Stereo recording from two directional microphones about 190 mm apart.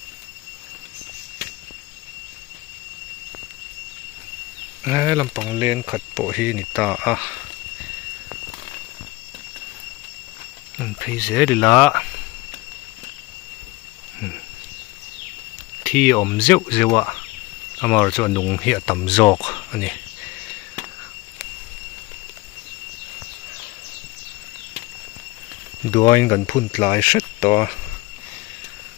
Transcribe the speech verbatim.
Ai lampang len khat po hi ni ta a an phei ze dila thi om zeu zewa amar chu nung hi atam zok ani duain kan phun tlai hret to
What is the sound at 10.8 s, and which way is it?
Speech, centre (ahead or behind).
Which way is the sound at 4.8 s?
15° right (ahead or behind).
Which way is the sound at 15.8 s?
5° left (ahead or behind).